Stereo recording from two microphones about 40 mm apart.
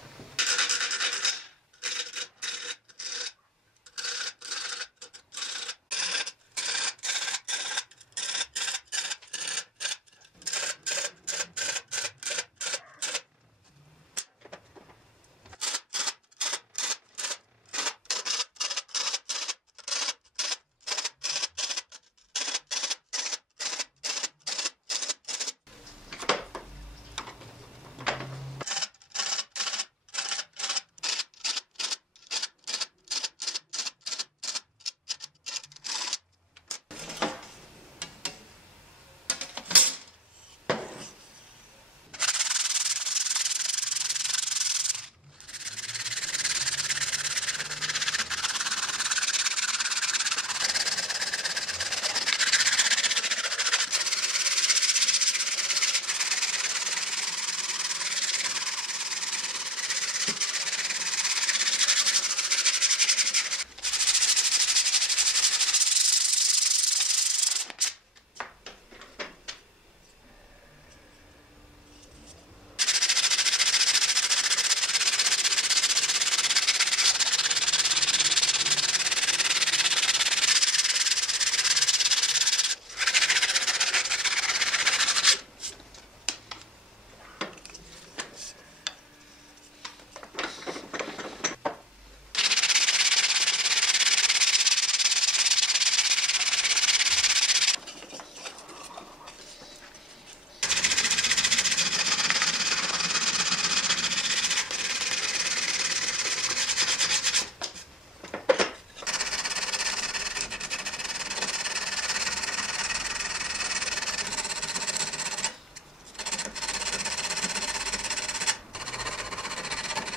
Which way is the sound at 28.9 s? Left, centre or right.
Right.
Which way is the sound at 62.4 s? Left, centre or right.
Centre.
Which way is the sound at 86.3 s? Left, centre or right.
Right.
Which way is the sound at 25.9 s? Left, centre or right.
Centre.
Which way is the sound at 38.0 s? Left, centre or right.
Right.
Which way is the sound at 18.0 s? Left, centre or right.
Centre.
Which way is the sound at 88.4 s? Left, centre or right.
Centre.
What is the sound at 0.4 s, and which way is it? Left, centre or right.
Rub, centre.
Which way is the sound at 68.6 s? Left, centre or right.
Centre.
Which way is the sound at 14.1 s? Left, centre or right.
Right.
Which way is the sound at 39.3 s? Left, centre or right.
Right.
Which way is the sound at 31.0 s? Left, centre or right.
Centre.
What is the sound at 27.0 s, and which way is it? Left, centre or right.
Mechanisms, centre.